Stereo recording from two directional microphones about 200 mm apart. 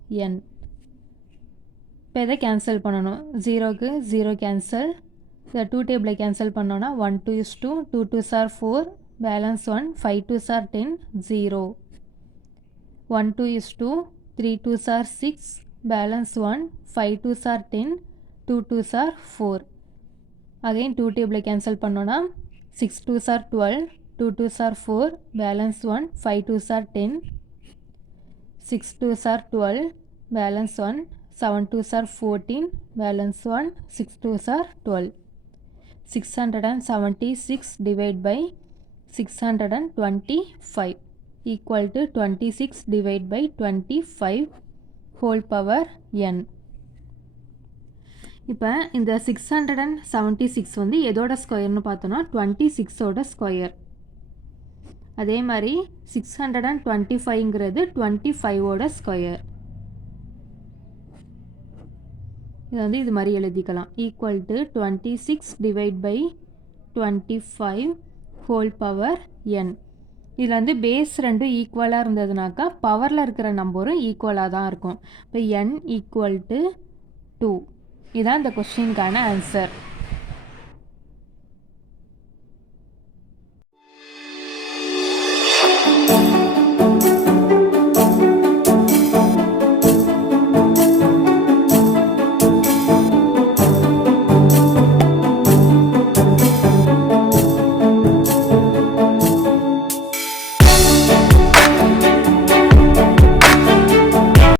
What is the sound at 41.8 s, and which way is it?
Speech, 20° right (ahead or behind).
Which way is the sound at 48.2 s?
20° right (ahead or behind).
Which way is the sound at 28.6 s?
20° right (ahead or behind).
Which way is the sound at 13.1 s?
20° right (ahead or behind).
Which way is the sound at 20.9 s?
20° right (ahead or behind).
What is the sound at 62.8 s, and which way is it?
A woman's voice, 20° right (ahead or behind).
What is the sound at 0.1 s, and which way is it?
A woman's voice, 20° right (ahead or behind).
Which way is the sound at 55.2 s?
20° right (ahead or behind).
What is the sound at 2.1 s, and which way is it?
A woman's voice, 25° right (ahead or behind).